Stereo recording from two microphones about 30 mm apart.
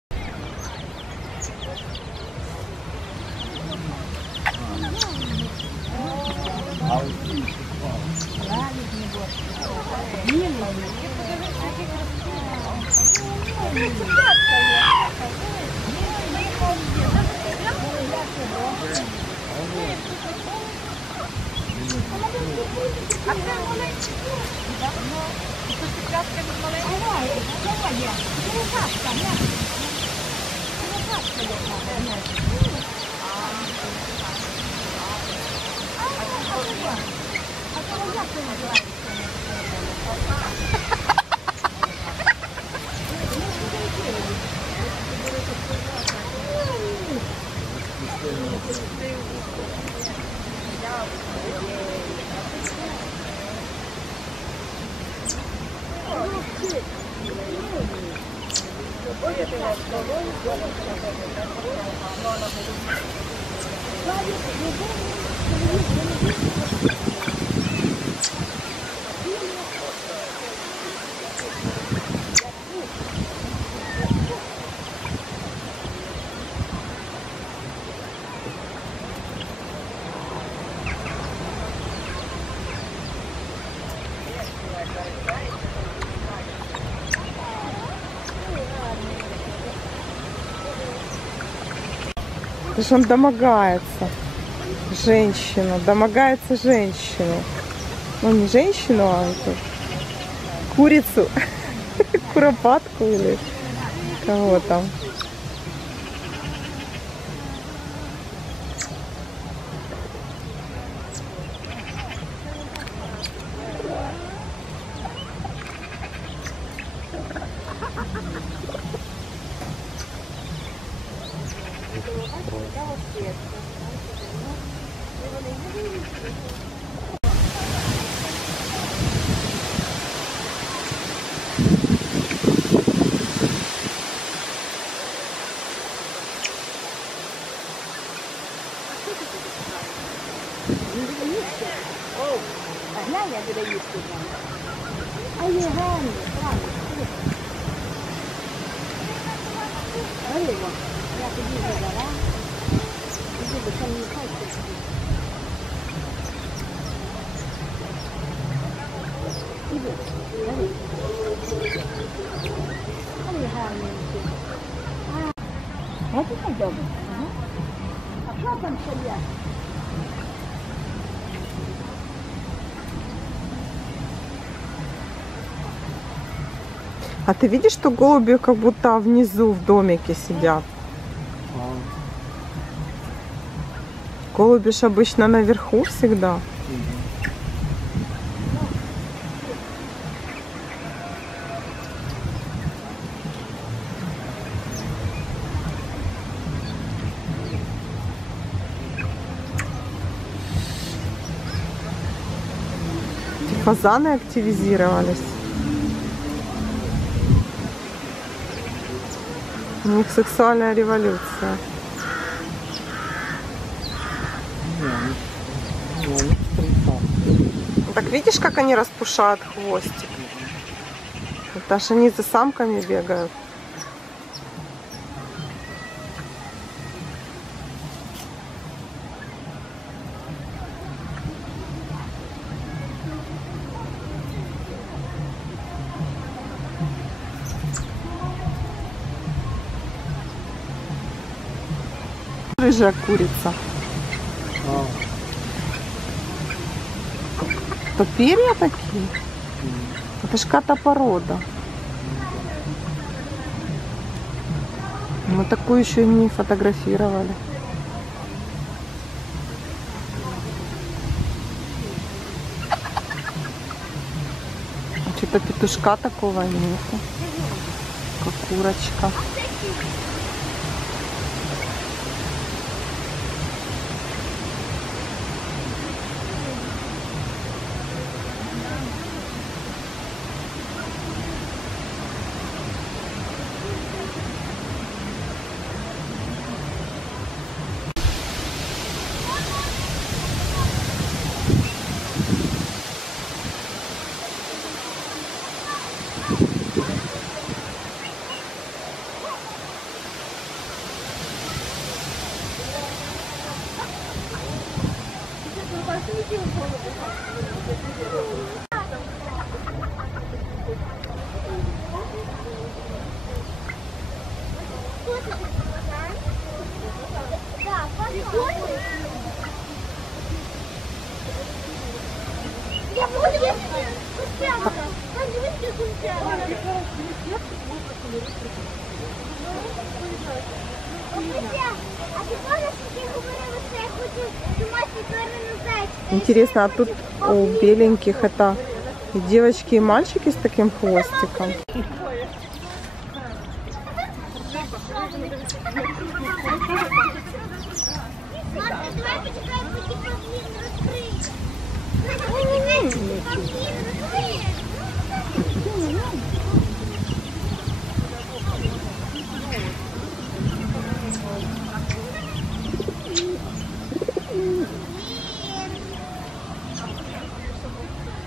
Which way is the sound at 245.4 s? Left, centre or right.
Centre.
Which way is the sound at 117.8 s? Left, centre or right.
Centre.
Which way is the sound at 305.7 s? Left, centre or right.
Right.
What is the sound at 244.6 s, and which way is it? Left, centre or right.
Duck, centre.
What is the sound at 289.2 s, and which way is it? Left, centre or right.
Waterfall, centre.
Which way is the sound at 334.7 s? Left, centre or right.
Right.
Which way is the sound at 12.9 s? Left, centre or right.
Centre.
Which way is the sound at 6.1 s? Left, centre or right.
Centre.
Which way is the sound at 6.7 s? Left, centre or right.
Centre.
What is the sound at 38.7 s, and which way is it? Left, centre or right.
Duck, centre.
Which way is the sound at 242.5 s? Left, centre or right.
Centre.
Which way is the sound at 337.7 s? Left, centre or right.
Centre.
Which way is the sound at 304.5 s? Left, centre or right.
Centre.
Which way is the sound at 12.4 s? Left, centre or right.
Centre.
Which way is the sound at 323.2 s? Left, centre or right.
Right.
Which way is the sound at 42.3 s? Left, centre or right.
Right.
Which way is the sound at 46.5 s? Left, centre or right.
Centre.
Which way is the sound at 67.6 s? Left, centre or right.
Right.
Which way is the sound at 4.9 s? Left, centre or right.
Centre.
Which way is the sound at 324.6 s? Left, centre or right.
Centre.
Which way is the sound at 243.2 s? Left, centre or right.
Centre.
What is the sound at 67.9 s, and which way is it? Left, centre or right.
Rustling leaves, centre.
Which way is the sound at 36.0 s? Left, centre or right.
Centre.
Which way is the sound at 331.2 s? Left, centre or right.
Centre.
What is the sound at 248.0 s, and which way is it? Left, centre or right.
Speech, centre.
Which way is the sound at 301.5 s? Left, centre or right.
Centre.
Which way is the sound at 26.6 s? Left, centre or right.
Centre.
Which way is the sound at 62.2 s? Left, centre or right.
Centre.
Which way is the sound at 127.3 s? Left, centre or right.
Centre.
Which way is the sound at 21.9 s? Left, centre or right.
Centre.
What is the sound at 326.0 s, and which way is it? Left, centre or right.
Speech, right.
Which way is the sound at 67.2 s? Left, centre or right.
Centre.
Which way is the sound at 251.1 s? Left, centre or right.
Centre.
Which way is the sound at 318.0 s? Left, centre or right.
Centre.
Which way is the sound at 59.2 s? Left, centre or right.
Right.